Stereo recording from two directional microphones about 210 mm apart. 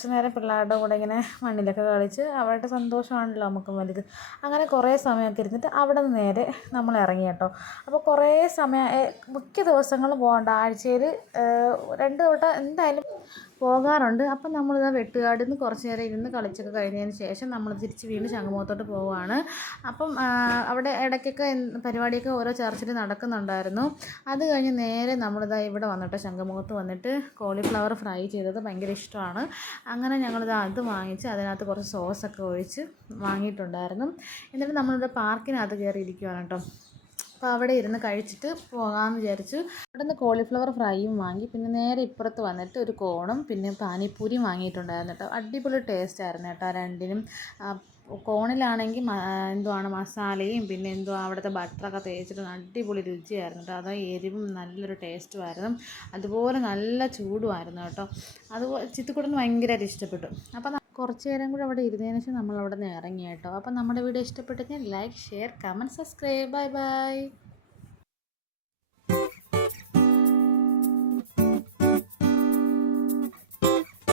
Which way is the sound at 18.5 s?
10° left (ahead or behind).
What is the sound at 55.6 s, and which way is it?
A woman's voice, 5° left (ahead or behind).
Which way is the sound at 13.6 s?
10° left (ahead or behind).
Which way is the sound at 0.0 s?
25° left (ahead or behind).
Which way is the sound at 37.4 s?
15° left (ahead or behind).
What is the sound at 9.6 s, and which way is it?
A woman's voice, 20° left (ahead or behind).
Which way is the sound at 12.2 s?
20° left (ahead or behind).